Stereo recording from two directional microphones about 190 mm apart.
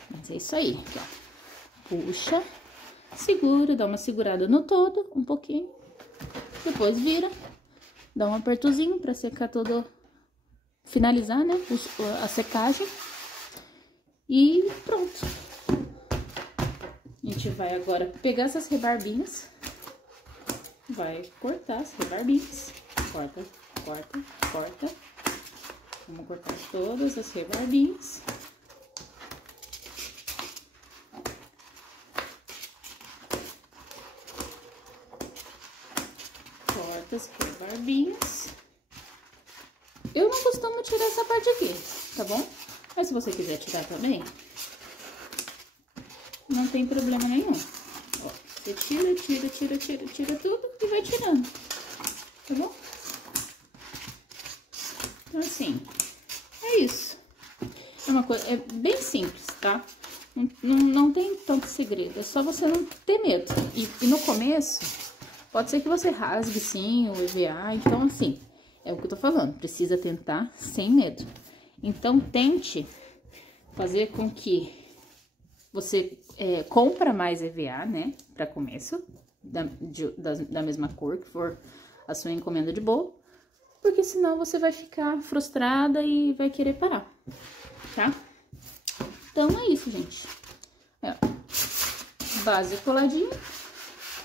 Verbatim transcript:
Mas é isso aí, aqui, ó. Puxa, segura, dá uma segurada no todo, um pouquinho. Depois vira, dá um apertozinho pra secar todo, finalizar, né, a secagem. E pronto. A gente vai agora pegar essas rebarbinhas, vai cortar as rebarbinhas. Corta, corta, corta. Vamos cortar todas as rebarbinhas. Corta as rebarbinhas. Eu não costumo tirar essa parte aqui, tá bom? Mas se você quiser tirar também, não tem problema nenhum. Ó, você tira, tira, tira, tira, tira tudo e vai tirando, tá bom? Então, assim, é isso. É uma coisa, é bem simples, tá? Não, não, não tem tanto segredo, é só você não ter medo. E, e no começo, pode ser que você rasgue, sim, o E V A. Então, assim, é o que eu tô falando, precisa tentar sem medo. Então, tente fazer com que você é, compra mais E V A, né, para começo, da, de, da, da mesma cor que for a sua encomenda de bolo, porque senão você vai ficar frustrada e vai querer parar, tá? Então, é isso, gente. É, base coladinha.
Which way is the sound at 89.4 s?
25° left (ahead or behind).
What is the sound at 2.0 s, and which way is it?
A woman's voice, 25° left (ahead or behind).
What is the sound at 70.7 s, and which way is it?
Speech, 25° left (ahead or behind).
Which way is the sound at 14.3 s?
25° left (ahead or behind).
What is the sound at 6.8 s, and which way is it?
A woman's voice, 25° left (ahead or behind).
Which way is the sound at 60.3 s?
30° left (ahead or behind).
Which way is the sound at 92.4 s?
20° left (ahead or behind).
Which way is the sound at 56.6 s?
35° left (ahead or behind).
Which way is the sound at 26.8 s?
35° left (ahead or behind).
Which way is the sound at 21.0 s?
35° left (ahead or behind).